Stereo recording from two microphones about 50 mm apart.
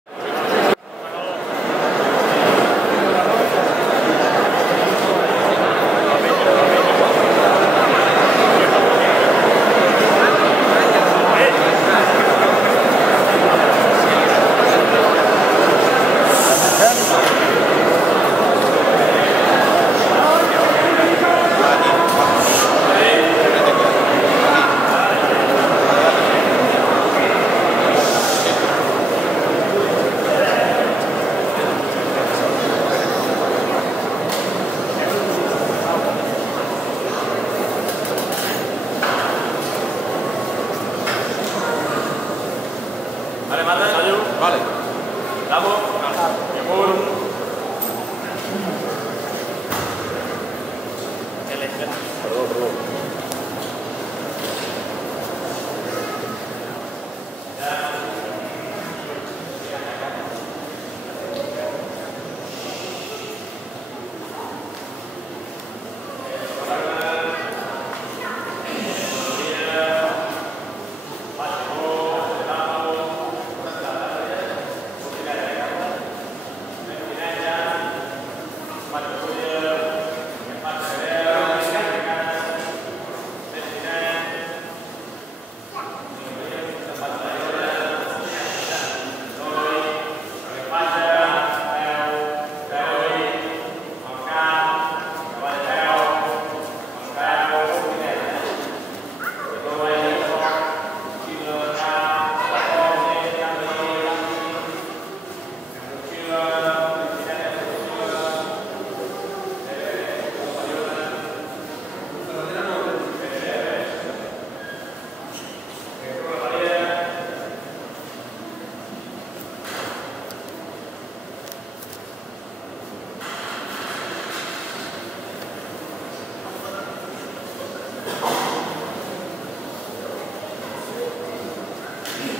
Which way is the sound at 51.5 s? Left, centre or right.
Centre.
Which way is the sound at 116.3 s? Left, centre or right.
Centre.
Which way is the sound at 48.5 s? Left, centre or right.
Centre.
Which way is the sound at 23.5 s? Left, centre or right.
Centre.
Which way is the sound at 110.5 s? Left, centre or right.
Centre.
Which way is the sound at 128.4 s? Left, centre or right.
Centre.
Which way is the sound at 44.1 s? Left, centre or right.
Centre.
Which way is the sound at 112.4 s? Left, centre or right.
Centre.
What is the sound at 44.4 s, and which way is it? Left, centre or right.
Speech, centre.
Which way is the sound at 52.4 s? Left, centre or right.
Centre.